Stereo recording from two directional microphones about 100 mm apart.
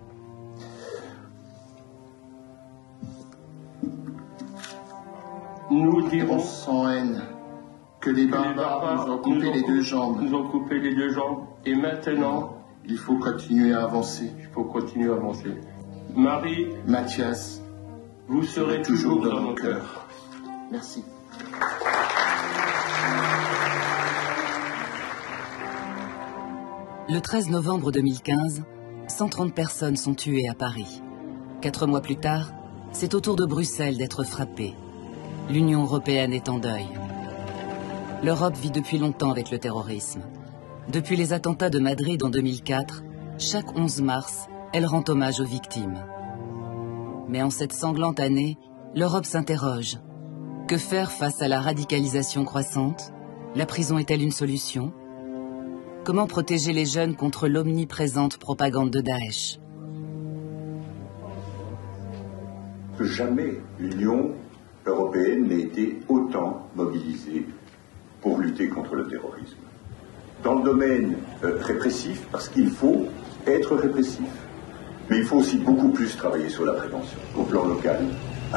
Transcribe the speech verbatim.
Nous dirons sans haine que les barbares nous ont coupé les deux jambes. Nous ont coupé les deux jambes. Et maintenant, il faut continuer à avancer. Il faut continuer à avancer. Marie, Mathias, vous serez toujours dans nos cœurs. Merci. Le treize novembre deux mille quinze, cent trente personnes sont tuées à Paris. Quatre mois plus tard, c'est au tour de Bruxelles d'être frappée. L'Union européenne est en deuil. L'Europe vit depuis longtemps avec le terrorisme. Depuis les attentats de Madrid en deux mille quatre, chaque onze mars, elle rend hommage aux victimes. Mais en cette sanglante année, l'Europe s'interroge. Que faire face à la radicalisation croissante? La prison est-elle une solution? Comment protéger les jeunes contre l'omniprésente propagande de Daesh? Que jamais l'Union européenne n'ait été autant mobilisée pour lutter contre le terrorisme. Dans le domaine euh, répressif, parce qu'il faut être répressif, mais il faut aussi beaucoup plus travailler sur la prévention, au plan local,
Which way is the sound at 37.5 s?
5° right (ahead or behind).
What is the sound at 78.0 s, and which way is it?
Bow-wow, 5° right (ahead or behind).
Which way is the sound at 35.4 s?
5° right (ahead or behind).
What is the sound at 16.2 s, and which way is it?
A man's voice, 5° right (ahead or behind).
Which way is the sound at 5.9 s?
5° right (ahead or behind).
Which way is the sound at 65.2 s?
10° right (ahead or behind).